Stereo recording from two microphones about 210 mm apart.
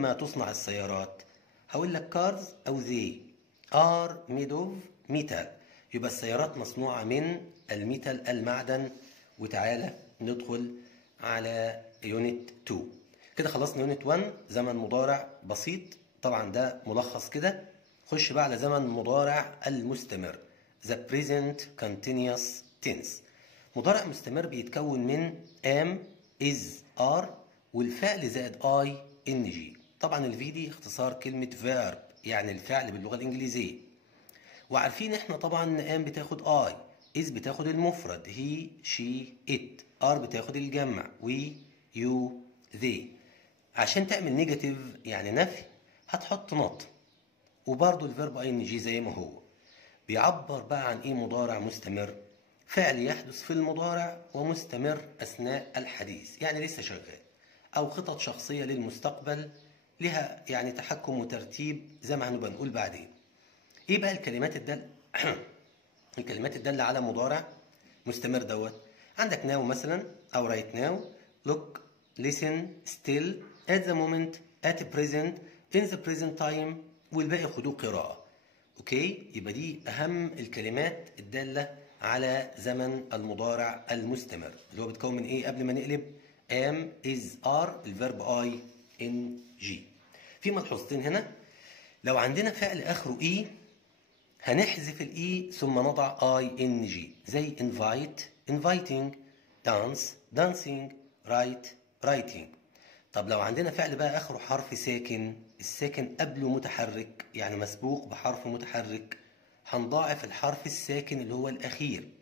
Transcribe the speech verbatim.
ما تصنع السيارات؟ هقول لك cars أو they are made of metal، يبقى السيارات مصنوعة من الميتال المعدن. وتعالى ندخل على يونت اتنين. كده خلصنا يونت واحد زمن مضارع بسيط، طبعا ده ملخص كده. خش بقى على زمن مضارع المستمر the present continuous tense. مضارع مستمر بيتكون من am is are والفعل زائد I N G. طبعا الفي دي اختصار كلمة verb يعني الفعل باللغة الإنجليزية. وعارفين احنا طبعا ان am بتاخد I، is بتاخد المفرد he she it، are بتاخد الجمع we you they. عشان تعمل نيجاتيف يعني نفي هتحط not، وبرضه الفيرب اي ان جي زي ما هو. بيعبر بقى عن ايه مضارع مستمر؟ فعل يحدث في المضارع ومستمر اثناء الحديث، يعني لسه شغال، او خطط شخصيه للمستقبل لها يعني تحكم وترتيب زي ما هنبقى نقول بعدين. ايه بقى الكلمات الدالة الكلمات الدالة على مضارع مستمر دوت؟ عندك ناو مثلا او رايت ناو، look listen still at the moment at present in the present time، والباقي خدوه قراءة. اوكي، يبقى دي اهم الكلمات الدالة على زمن المضارع المستمر اللي هو بيتكون من ايه قبل ما نقلب؟ am is are الفيرب I N G. في ملحوظتين هنا. لو عندنا فعل اخره اي هنحذف الاي ثم نضع I N G زي invite inviting dance dancing write writing. طب لو عندنا فعل بقى اخره حرف ساكن، الساكن قبله متحرك يعني مسبوق بحرف متحرك، هنضاعف الحرف الساكن اللي هو الاخير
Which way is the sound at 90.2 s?
45° left (ahead or behind).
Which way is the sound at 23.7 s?
50° left (ahead or behind).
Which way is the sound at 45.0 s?
50° left (ahead or behind).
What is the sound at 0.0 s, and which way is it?
A man's voice, 50° left (ahead or behind).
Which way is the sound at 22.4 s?
50° left (ahead or behind).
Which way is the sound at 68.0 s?
55° left (ahead or behind).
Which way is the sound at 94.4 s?
50° left (ahead or behind).